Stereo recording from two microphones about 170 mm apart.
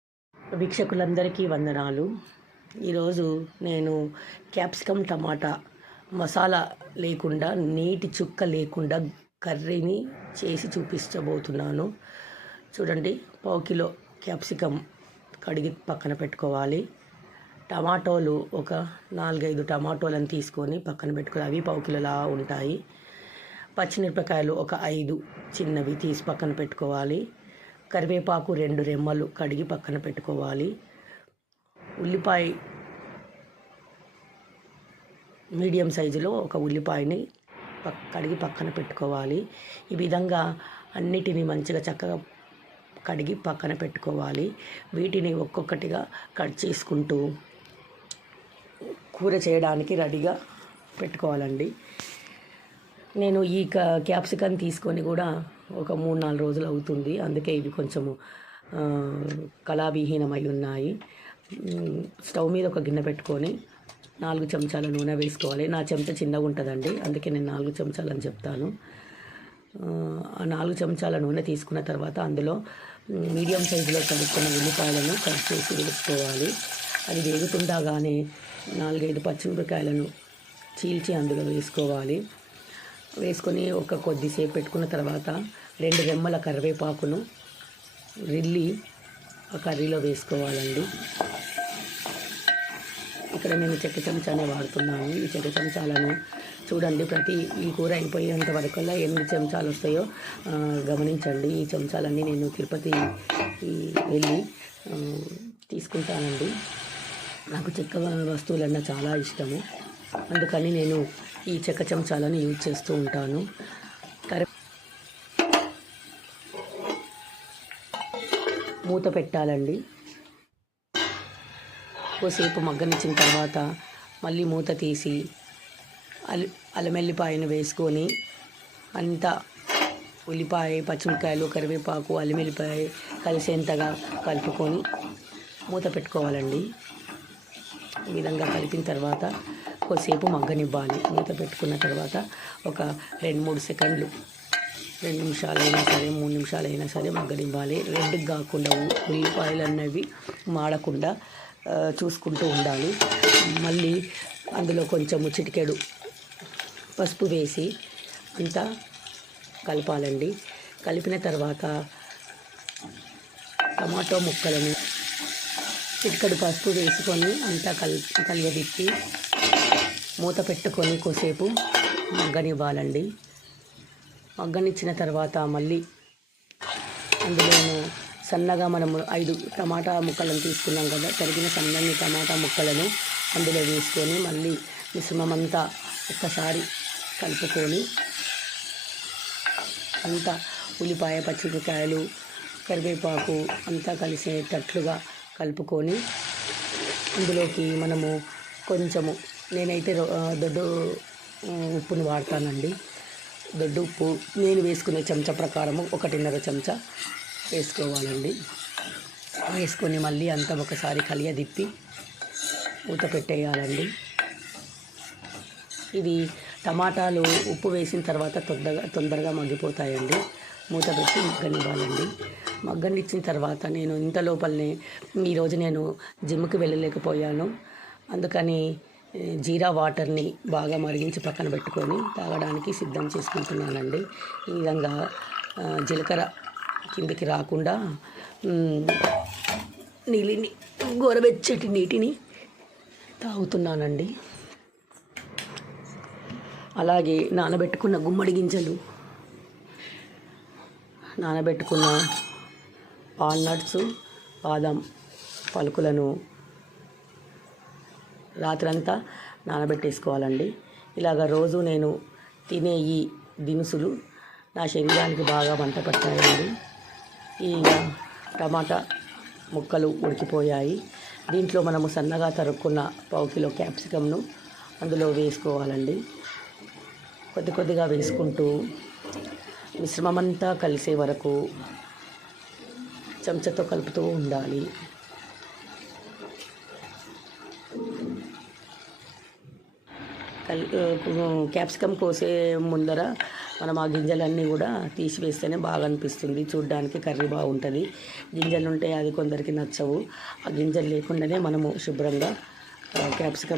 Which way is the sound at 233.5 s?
Centre (ahead or behind).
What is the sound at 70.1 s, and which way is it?
Speech, 5° right (ahead or behind).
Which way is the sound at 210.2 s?
Centre (ahead or behind).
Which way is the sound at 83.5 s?
5° left (ahead or behind).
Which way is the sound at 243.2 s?
10° left (ahead or behind).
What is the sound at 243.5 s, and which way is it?
Speech, 10° right (ahead or behind).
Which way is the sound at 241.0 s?
Centre (ahead or behind).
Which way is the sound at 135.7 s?
Centre (ahead or behind).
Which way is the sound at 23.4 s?
10° right (ahead or behind).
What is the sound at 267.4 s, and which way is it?
Speech, centre (ahead or behind).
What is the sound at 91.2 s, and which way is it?
Train, 25° left (ahead or behind).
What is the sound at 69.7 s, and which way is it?
Speech, centre (ahead or behind).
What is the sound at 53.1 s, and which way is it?
Speech, 5° right (ahead or behind).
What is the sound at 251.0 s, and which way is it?
A woman's voice, centre (ahead or behind).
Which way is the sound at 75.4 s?
Centre (ahead or behind).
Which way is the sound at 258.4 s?
10° left (ahead or behind).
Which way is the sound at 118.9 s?
5° right (ahead or behind).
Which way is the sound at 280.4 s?
Centre (ahead or behind).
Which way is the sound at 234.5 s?
5° right (ahead or behind).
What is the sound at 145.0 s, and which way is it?
Stir, centre (ahead or behind).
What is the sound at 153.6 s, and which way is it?
Stir, centre (ahead or behind).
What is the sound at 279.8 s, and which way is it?
Speech, centre (ahead or behind).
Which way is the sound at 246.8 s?
5° right (ahead or behind).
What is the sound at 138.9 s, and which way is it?
Speech, 5° right (ahead or behind).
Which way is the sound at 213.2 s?
10° right (ahead or behind).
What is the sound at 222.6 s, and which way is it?
Speech, 15° right (ahead or behind).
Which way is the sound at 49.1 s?
15° right (ahead or behind).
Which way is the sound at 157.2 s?
Centre (ahead or behind).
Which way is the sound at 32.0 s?
15° right (ahead or behind).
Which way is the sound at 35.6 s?
10° right (ahead or behind).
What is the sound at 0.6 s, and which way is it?
Speech, 15° right (ahead or behind).